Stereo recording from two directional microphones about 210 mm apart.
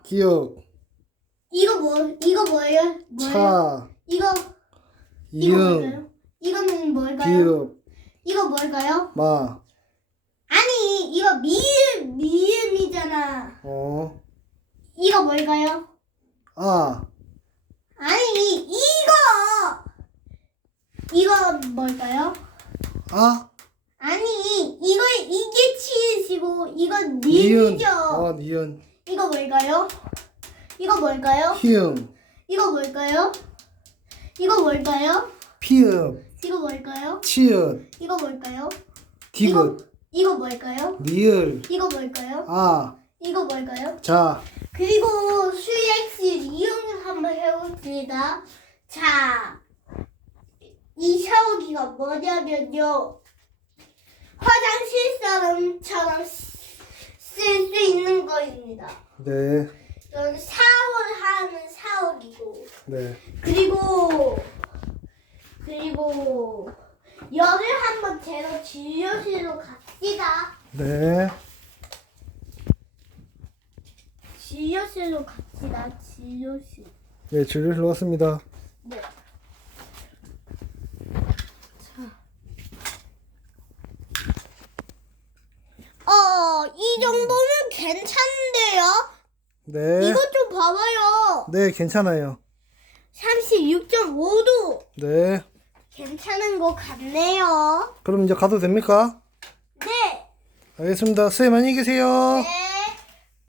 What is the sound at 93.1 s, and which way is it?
Speech, 40° right (ahead or behind).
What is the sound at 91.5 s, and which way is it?
Speech, 15° right (ahead or behind).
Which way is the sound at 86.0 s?
25° right (ahead or behind).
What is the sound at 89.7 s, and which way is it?
A child's voice, 10° right (ahead or behind).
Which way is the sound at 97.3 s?
5° right (ahead or behind).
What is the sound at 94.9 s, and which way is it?
A child's voice, centre (ahead or behind).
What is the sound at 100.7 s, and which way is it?
A child's voice, centre (ahead or behind).